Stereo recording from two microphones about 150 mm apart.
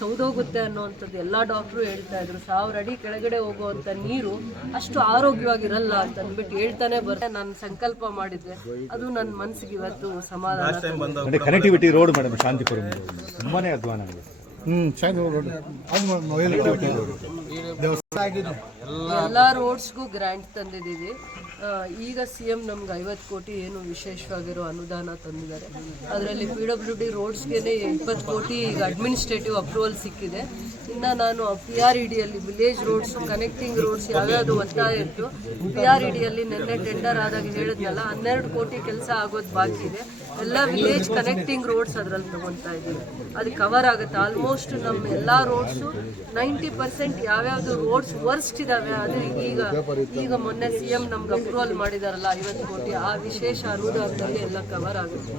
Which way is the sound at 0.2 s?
40° right (ahead or behind).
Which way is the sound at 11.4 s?
55° left (ahead or behind).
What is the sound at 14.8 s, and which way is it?
Speech, 55° right (ahead or behind).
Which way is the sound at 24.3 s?
10° right (ahead or behind).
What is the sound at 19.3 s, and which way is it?
Speech, 10° right (ahead or behind).